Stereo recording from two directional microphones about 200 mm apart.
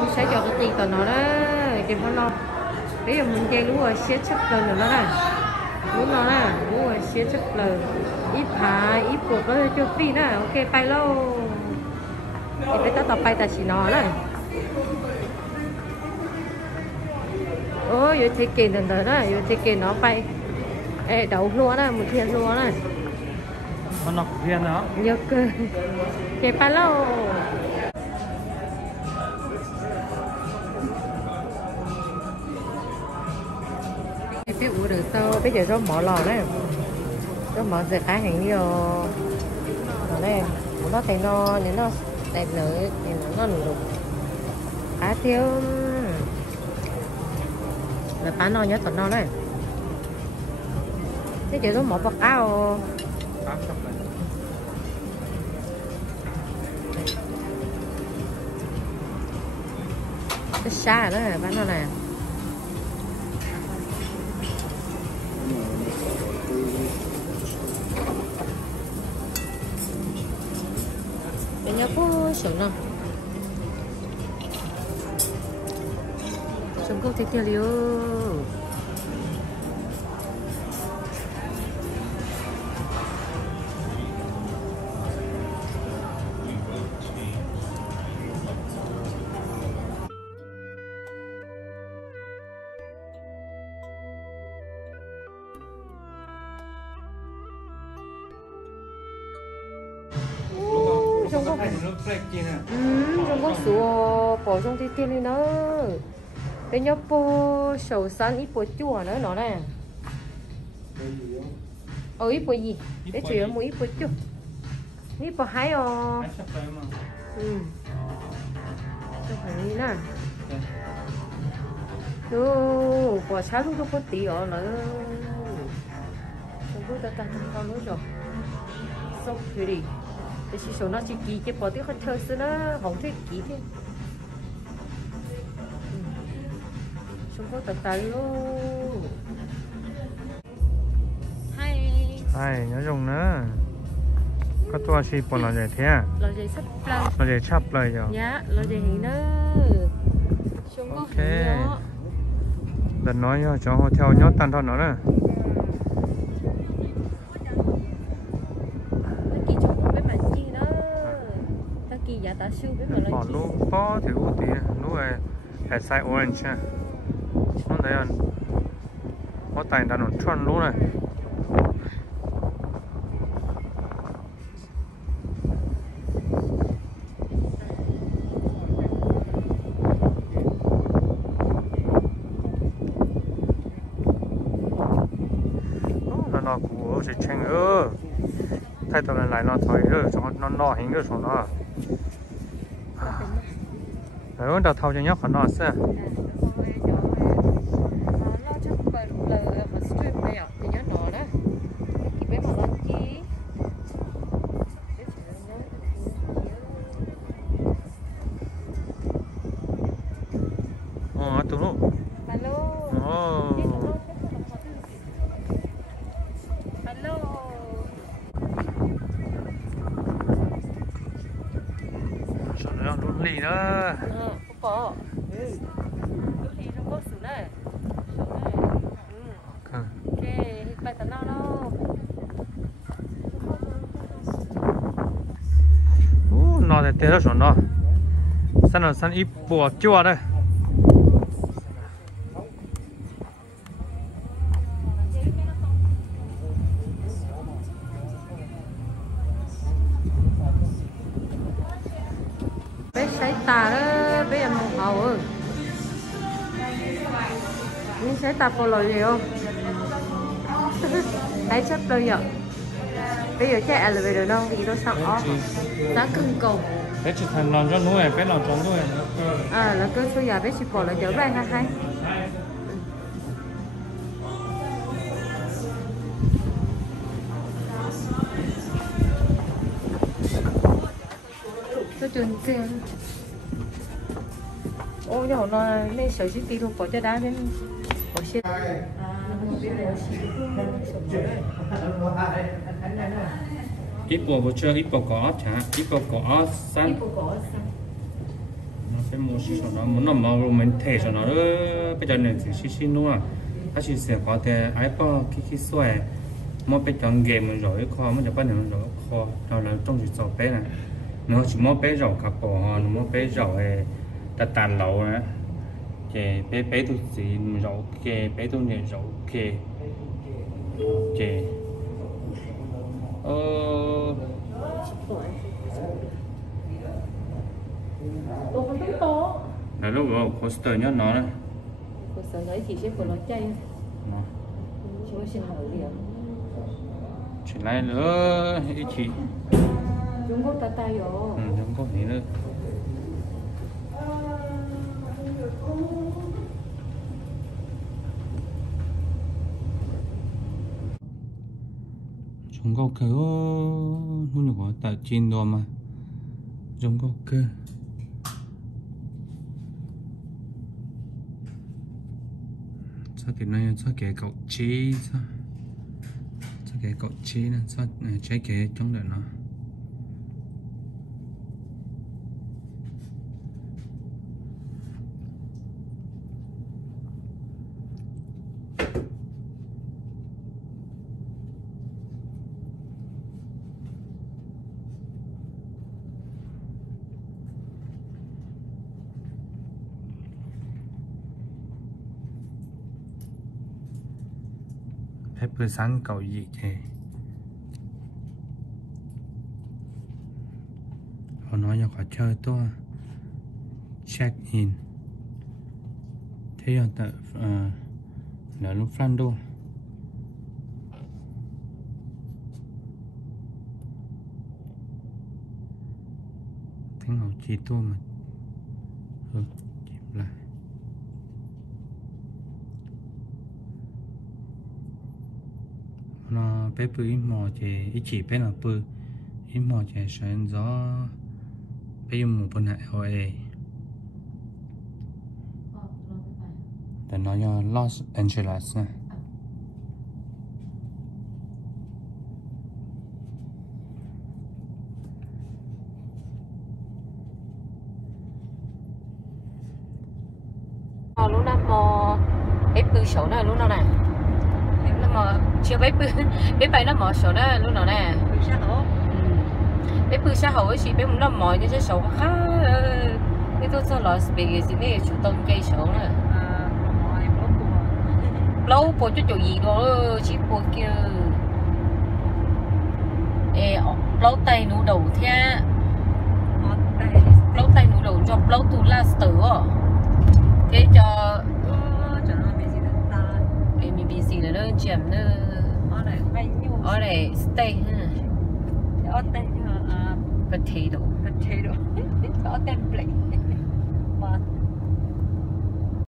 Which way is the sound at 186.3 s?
15° left (ahead or behind).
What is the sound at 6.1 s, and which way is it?
A woman's voice, 15° left (ahead or behind).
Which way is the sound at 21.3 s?
15° left (ahead or behind).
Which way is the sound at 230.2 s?
5° left (ahead or behind).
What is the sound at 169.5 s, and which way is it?
Speech, 15° left (ahead or behind).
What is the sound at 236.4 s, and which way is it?
Speech, 15° left (ahead or behind).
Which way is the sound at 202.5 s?
Centre (ahead or behind).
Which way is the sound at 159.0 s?
5° left (ahead or behind).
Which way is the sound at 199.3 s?
55° left (ahead or behind).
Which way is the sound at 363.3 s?
5° left (ahead or behind).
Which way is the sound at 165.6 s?
10° left (ahead or behind).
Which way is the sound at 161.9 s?
40° right (ahead or behind).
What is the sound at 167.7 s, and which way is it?
Speech, 10° left (ahead or behind).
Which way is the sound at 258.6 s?
10° left (ahead or behind).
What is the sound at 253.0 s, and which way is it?
Music, 10° left (ahead or behind).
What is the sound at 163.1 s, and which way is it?
Speech, 10° left (ahead or behind).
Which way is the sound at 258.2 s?
10° left (ahead or behind).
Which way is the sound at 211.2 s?
20° left (ahead or behind).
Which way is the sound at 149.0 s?
20° right (ahead or behind).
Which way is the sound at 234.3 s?
Centre (ahead or behind).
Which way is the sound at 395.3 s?
5° left (ahead or behind).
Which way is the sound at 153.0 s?
15° left (ahead or behind).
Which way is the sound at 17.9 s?
15° left (ahead or behind).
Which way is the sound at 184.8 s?
25° right (ahead or behind).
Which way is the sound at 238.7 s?
15° left (ahead or behind).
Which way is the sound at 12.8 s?
10° left (ahead or behind).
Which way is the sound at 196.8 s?
15° right (ahead or behind).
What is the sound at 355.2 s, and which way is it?
Speech, centre (ahead or behind).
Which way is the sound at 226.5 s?
Centre (ahead or behind).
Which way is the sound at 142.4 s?
15° left (ahead or behind).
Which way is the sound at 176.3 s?
5° left (ahead or behind).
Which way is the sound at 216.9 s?
5° left (ahead or behind).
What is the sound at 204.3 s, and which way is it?
Music, 5° right (ahead or behind).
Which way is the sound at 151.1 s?
20° left (ahead or behind).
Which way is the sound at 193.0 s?
20° left (ahead or behind).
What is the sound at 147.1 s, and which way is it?
Speech, 10° left (ahead or behind).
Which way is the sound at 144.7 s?
10° left (ahead or behind).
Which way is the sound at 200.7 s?
50° left (ahead or behind).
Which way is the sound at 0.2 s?
5° left (ahead or behind).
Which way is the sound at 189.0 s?
15° left (ahead or behind).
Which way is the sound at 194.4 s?
15° left (ahead or behind).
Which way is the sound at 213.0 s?
20° left (ahead or behind).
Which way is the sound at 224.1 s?
25° right (ahead or behind).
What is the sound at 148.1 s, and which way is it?
Speech, centre (ahead or behind).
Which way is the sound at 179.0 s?
Centre (ahead or behind).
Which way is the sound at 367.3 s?
Centre (ahead or behind).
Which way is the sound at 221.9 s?
15° left (ahead or behind).